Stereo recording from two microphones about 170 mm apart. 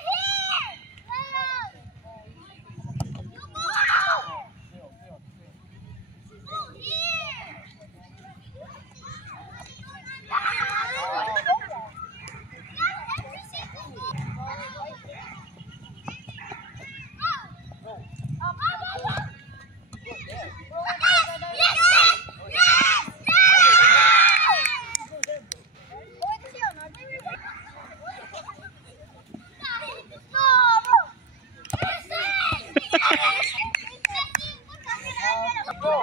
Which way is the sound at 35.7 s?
Centre (ahead or behind).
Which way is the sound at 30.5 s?
30° left (ahead or behind).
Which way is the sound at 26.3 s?
30° left (ahead or behind).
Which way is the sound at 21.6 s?
5° left (ahead or behind).